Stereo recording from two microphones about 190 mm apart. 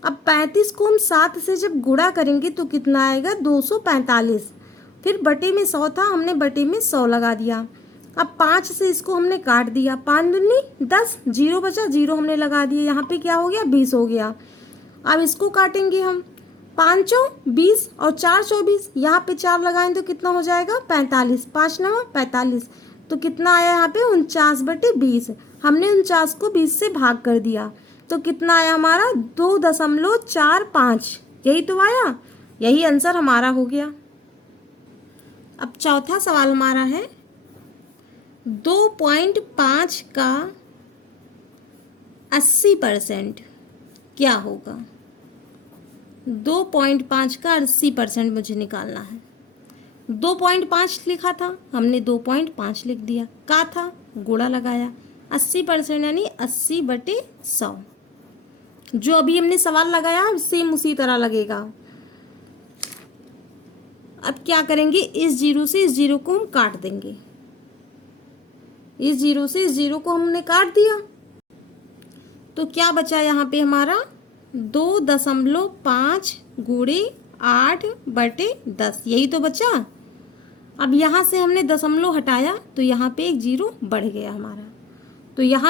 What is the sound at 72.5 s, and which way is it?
A woman's voice, 35° left (ahead or behind).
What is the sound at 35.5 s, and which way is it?
A woman's voice, 25° left (ahead or behind).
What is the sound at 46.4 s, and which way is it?
A woman's voice, 45° left (ahead or behind).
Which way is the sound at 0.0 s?
20° left (ahead or behind).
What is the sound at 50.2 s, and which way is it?
A woman's voice, 35° left (ahead or behind).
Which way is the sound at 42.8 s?
50° left (ahead or behind).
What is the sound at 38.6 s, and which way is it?
A woman's voice, 50° left (ahead or behind).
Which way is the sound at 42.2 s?
45° left (ahead or behind).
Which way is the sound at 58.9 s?
45° left (ahead or behind).